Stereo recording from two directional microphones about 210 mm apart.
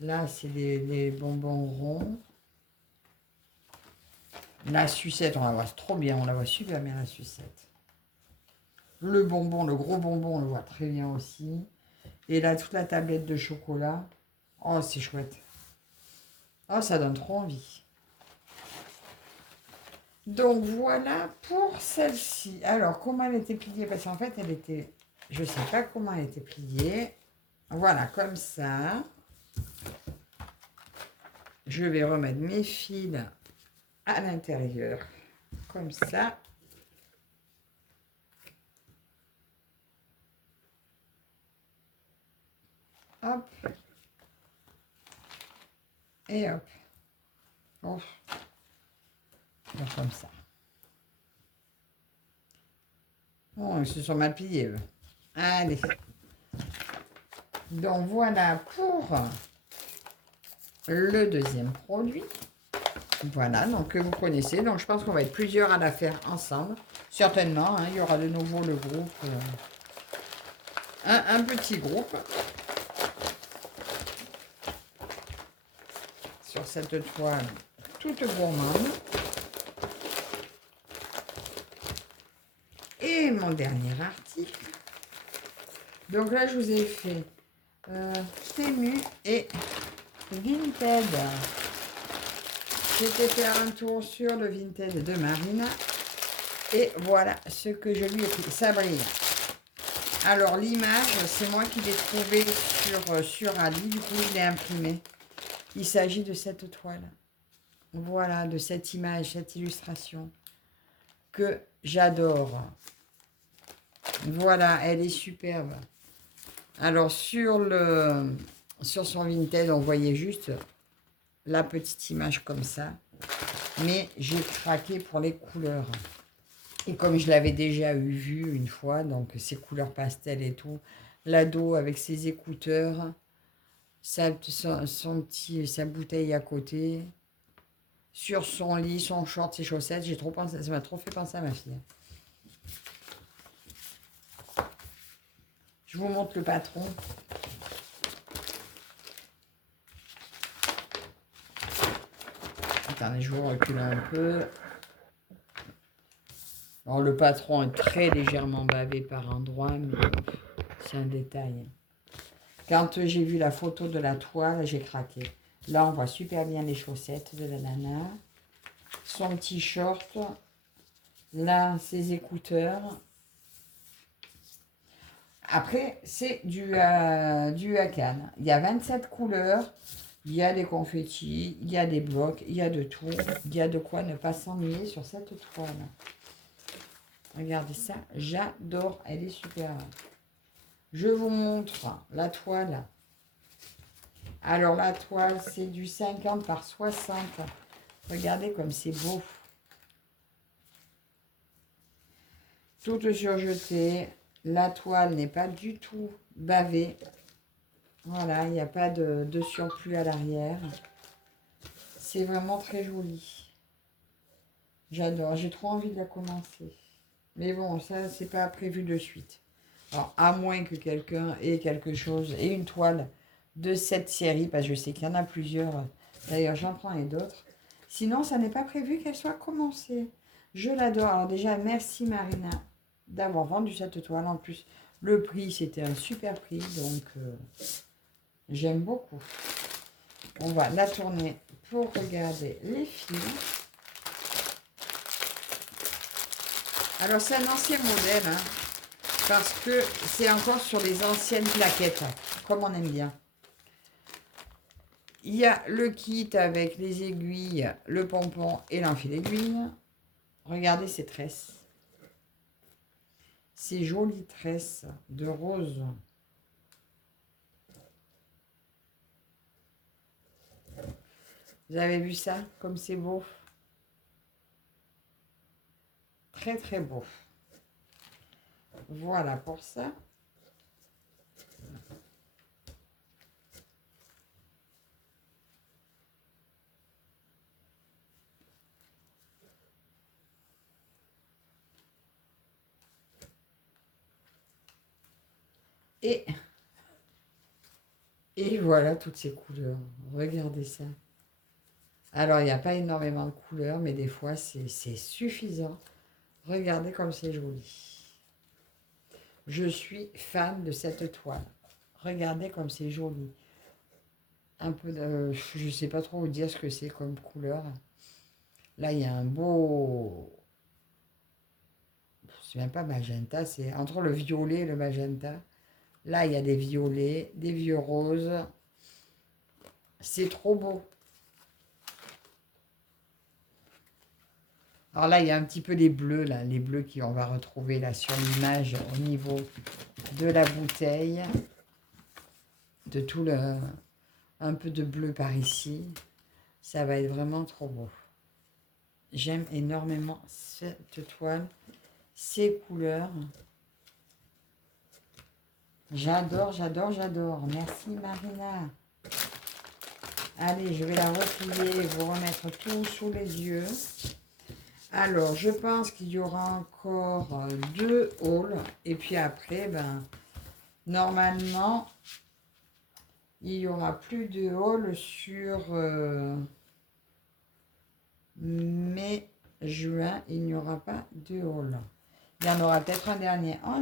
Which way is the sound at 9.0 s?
40° left (ahead or behind).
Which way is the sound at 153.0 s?
40° left (ahead or behind).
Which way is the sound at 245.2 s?
10° left (ahead or behind).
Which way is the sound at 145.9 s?
40° left (ahead or behind).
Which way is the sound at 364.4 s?
35° left (ahead or behind).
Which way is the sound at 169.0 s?
30° left (ahead or behind).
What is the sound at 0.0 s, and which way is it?
Speech, 35° left (ahead or behind).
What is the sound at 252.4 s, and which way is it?
Speech, 35° left (ahead or behind).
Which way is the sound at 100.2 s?
40° left (ahead or behind).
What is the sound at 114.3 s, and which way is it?
Speech, 45° left (ahead or behind).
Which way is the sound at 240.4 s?
30° left (ahead or behind).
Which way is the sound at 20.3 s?
40° left (ahead or behind).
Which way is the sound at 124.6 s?
40° left (ahead or behind).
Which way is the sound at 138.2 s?
45° left (ahead or behind).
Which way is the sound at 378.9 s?
35° left (ahead or behind).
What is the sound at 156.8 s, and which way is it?
Speech, 35° left (ahead or behind).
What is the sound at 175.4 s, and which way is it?
Speech, 30° left (ahead or behind).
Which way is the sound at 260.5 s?
35° left (ahead or behind).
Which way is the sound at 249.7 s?
40° left (ahead or behind).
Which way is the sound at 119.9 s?
50° left (ahead or behind).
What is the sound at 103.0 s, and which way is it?
Speech, 40° left (ahead or behind).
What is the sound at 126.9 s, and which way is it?
Speech, 35° left (ahead or behind).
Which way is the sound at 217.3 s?
30° left (ahead or behind).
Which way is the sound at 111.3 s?
35° left (ahead or behind).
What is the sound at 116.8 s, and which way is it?
Speech, 50° left (ahead or behind).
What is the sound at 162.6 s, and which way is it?
Speech, 30° left (ahead or behind).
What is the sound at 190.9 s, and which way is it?
Speech, 30° left (ahead or behind).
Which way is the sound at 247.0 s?
45° left (ahead or behind).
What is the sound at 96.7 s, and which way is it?
Speech, 40° left (ahead or behind).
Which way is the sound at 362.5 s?
35° left (ahead or behind).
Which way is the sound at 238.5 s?
30° left (ahead or behind).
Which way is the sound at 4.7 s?
35° left (ahead or behind).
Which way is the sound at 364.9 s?
35° left (ahead or behind).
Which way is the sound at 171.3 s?
30° left (ahead or behind).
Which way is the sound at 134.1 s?
45° left (ahead or behind).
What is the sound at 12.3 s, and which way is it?
Speech, 40° left (ahead or behind).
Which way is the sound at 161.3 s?
40° left (ahead or behind).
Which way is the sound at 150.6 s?
25° left (ahead or behind).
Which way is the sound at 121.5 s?
50° left (ahead or behind).